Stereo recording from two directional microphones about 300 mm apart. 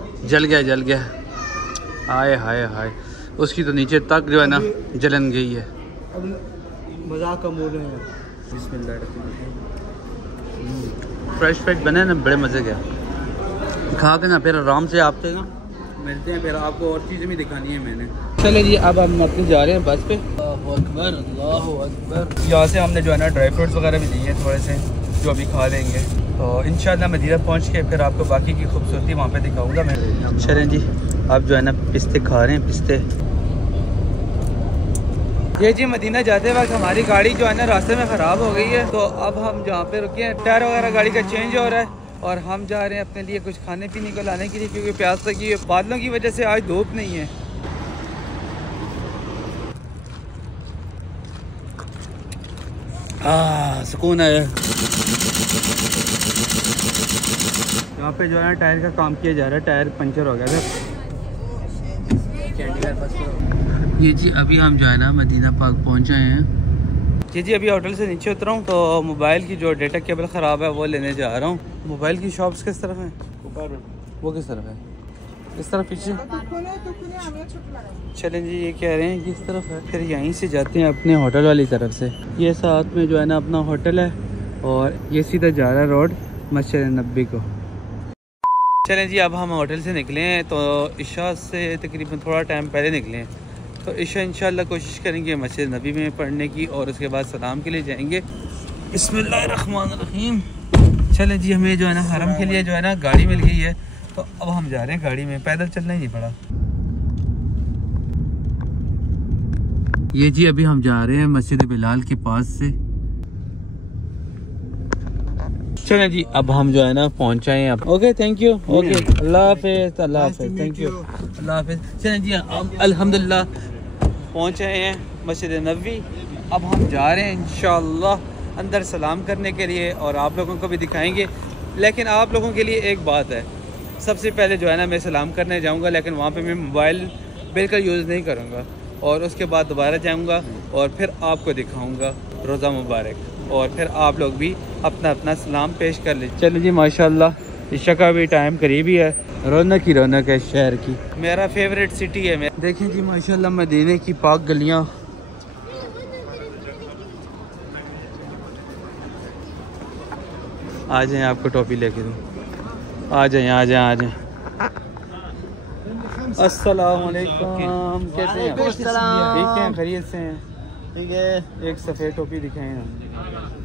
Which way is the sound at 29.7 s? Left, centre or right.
Centre.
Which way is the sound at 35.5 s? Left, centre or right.
Centre.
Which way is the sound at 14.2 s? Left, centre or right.
Centre.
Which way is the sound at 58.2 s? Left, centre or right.
Right.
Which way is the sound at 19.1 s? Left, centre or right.
Right.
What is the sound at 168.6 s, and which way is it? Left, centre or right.
A man's voice, centre.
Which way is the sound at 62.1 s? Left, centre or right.
Centre.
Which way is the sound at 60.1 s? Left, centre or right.
Centre.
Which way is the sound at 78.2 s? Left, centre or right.
Centre.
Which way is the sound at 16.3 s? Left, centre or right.
Centre.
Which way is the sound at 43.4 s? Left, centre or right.
Centre.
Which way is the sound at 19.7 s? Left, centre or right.
Centre.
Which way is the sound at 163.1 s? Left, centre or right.
Centre.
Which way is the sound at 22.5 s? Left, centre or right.
Centre.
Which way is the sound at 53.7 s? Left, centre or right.
Centre.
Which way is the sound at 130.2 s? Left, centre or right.
Centre.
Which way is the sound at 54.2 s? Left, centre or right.
Centre.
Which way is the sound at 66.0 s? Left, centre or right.
Centre.